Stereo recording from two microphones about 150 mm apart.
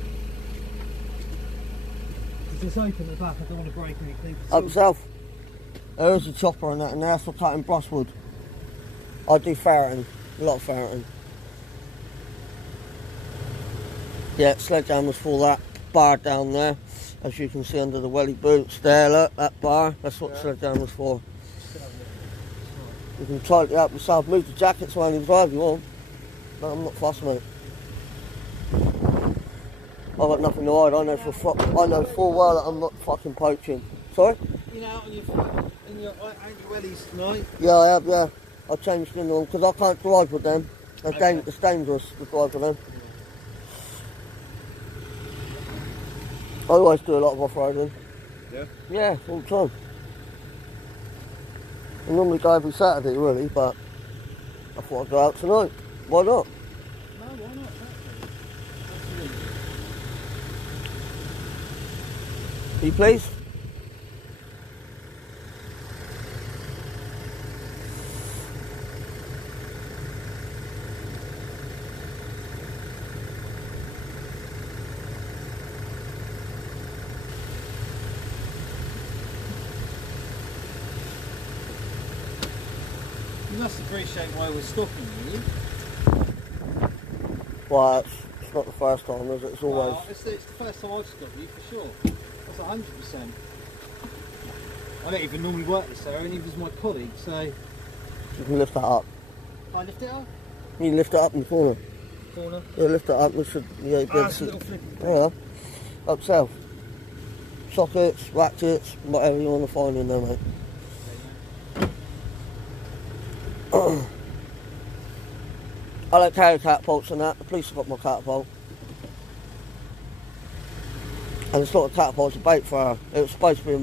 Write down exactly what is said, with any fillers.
If it's open the back, I don't want to break anything. Up south, there is a chopper and that, and that's for cutting brushwood. I do ferreting, a lot of ferreting. Yeah, sledgehammers for that bar down there, as you can see under the welly boots there, look, that bar, that's what yeah. sledgehammer's for. You can tighten it up yourself, move the jackets around your drive if you want. No, I'm not fussed, mate. I've got nothing to hide, I know for I know full well that I'm not fucking poaching. Sorry? You know, out on your foot, in your anti-wellies tonight? Yeah, I have, yeah. I changed in them, because I can't drive with them. It's, okay. It's dangerous to drive with them. I always do a lot of off-roading. Yeah? Yeah, all the time. I normally go every Saturday, really, but I thought I'd go out tonight. Why not? No, why not? Are you pleased? You must appreciate why we're stopping you. Well, it's, it's not the first time, is it? It's always... Well, it's, it's the first time I've stopped you, for sure. That's one hundred percent. I don't even normally work this area, and he was my colleague, so... You can lift that up. Can I lift it up? You can lift it up in the corner. Corner? Yeah, lift it up. We should, yeah, ah, it's a little flippy. Yeah. Up south. Sockets, ratchets, whatever you want to find in there, mate. I don't carry catapults and that. The police have got my catapult. And it's not a catapult, it's a bait thrower. It was supposed to be a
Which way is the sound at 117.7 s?
20° left (ahead or behind).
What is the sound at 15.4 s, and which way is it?
Speech, 90° left.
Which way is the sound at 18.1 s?
90° left.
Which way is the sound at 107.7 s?
45° left (ahead or behind).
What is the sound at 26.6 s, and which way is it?
Speech, 35° left (ahead or behind).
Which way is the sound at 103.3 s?
70° left (ahead or behind).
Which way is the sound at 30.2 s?
40° left (ahead or behind).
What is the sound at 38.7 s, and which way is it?
Speech, 45° left (ahead or behind).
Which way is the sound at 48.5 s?
80° left.